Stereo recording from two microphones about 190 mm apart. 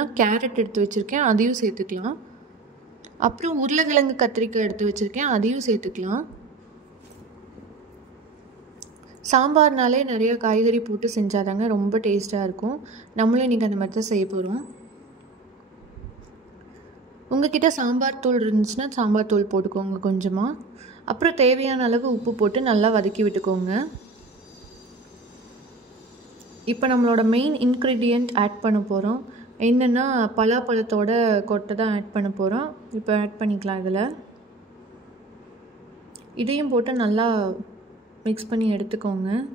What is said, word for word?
Carrot எடுத்து வச்சுருக்கேன், அதையும் சேர்த்துக்கலாம். அப்புறம் உருளைக்கிழங்கு கத்திரிக்காய் எடுத்து வச்சுருக்கேன், அதையும் சேர்த்துக்கலாம். சாம்பார்னாலே நிறைய காய்கறி போட்டு செஞ்சாதாங்க ரொம்ப டேஸ்ட்டாக இருக்கும். நம்மளும் இன்றைக்கி அந்த மாதிரி தான் செய்ய போகிறோம். உங்கள்கிட்ட சாம்பார் தூள் இருந்துச்சுன்னா சாம்பார் தூள் போட்டுக்கோங்க கொஞ்சமாக. அப்புறம் தேவையான அளவு உப்பு போட்டு நல்லா வதக்கி விட்டுக்கோங்க. இப்போ நம்மளோட மெயின் இன்க்ரீடியண்ட் ஆட் பண்ண போகிறோம். என்னென்னா பலாப்பழத்தோட கொட்டை தான் ஆட் பண்ண போகிறோம். இப்போ ஆட் பண்ணிக்கலாம். இதில் இதையும் போட்டு நல்லா மிக்ஸ் பண்ணி எடுத்துக்கோங்க.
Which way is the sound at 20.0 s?
40° right (ahead or behind).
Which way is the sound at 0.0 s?
40° right (ahead or behind).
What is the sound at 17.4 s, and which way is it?
A woman's voice, 40° right (ahead or behind).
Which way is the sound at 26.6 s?
30° right (ahead or behind).